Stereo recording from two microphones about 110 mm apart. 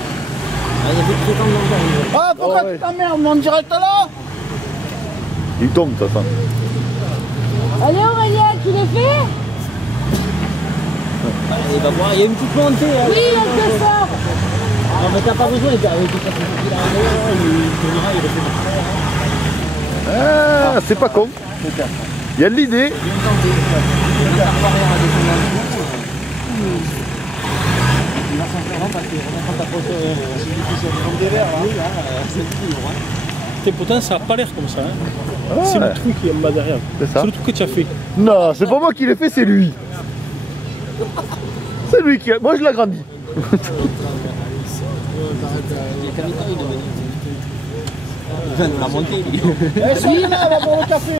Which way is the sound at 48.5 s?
40° left (ahead or behind).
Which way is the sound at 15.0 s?
30° left (ahead or behind).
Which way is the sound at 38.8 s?
20° left (ahead or behind).